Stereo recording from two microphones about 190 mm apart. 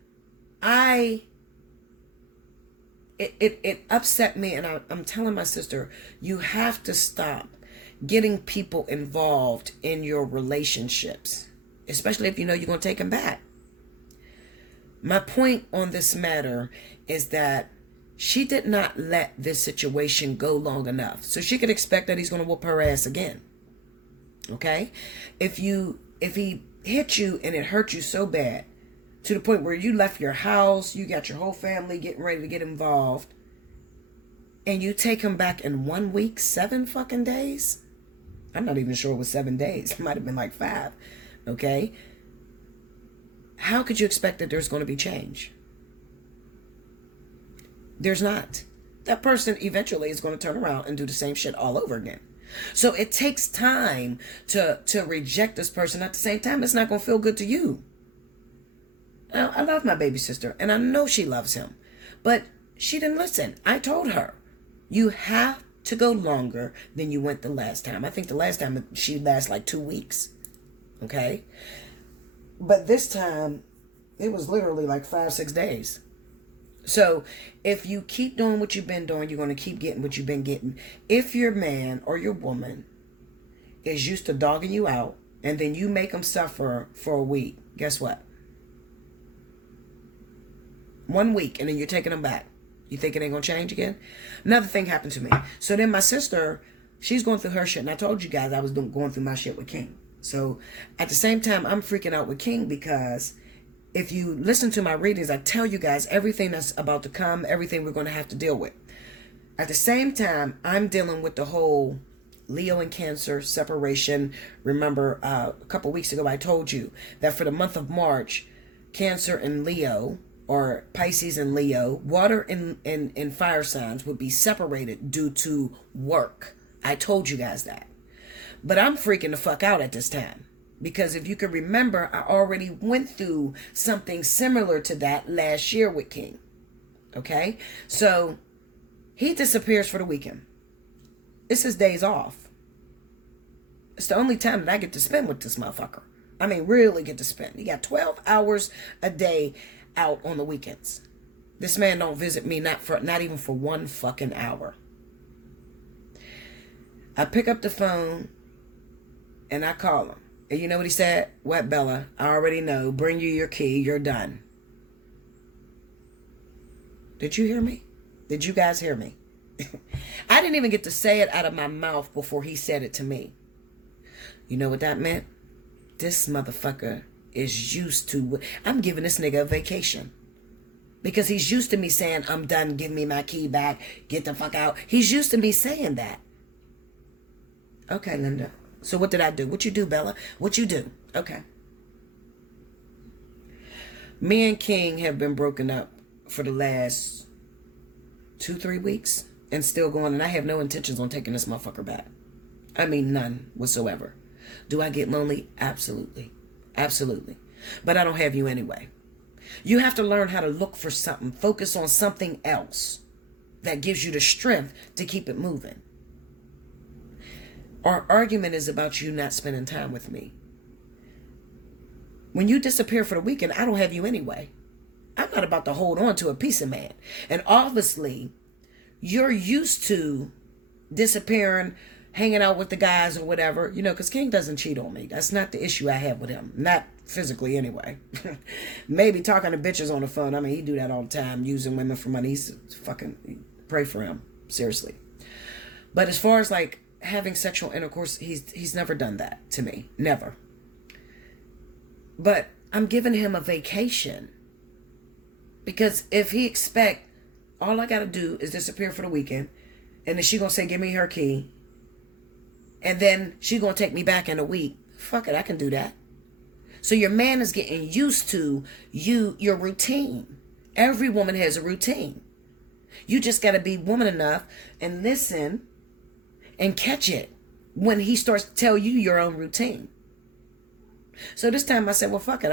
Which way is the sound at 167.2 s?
55° right (ahead or behind).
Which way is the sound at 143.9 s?
60° right (ahead or behind).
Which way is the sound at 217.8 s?
50° right (ahead or behind).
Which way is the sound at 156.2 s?
55° right (ahead or behind).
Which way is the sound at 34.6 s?
55° right (ahead or behind).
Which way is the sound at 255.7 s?
55° right (ahead or behind).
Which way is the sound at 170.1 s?
55° right (ahead or behind).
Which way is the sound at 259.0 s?
55° right (ahead or behind).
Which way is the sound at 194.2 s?
60° right (ahead or behind).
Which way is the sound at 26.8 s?
55° right (ahead or behind).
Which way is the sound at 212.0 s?
55° right (ahead or behind).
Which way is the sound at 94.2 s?
60° right (ahead or behind).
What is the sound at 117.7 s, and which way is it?
Speech, 55° right (ahead or behind).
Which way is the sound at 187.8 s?
55° right (ahead or behind).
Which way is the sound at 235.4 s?
55° right (ahead or behind).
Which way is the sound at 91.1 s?
55° right (ahead or behind).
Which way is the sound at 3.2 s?
55° right (ahead or behind).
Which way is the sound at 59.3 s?
55° right (ahead or behind).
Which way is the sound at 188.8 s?
60° right (ahead or behind).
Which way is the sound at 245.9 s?
55° right (ahead or behind).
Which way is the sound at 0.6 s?
55° right (ahead or behind).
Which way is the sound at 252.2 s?
55° right (ahead or behind).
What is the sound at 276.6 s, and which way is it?
Speech, 60° right (ahead or behind).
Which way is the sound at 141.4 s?
60° right (ahead or behind).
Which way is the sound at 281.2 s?
55° right (ahead or behind).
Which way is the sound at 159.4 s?
55° right (ahead or behind).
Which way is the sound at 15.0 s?
60° right (ahead or behind).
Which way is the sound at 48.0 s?
55° right (ahead or behind).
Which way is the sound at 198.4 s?
60° right (ahead or behind).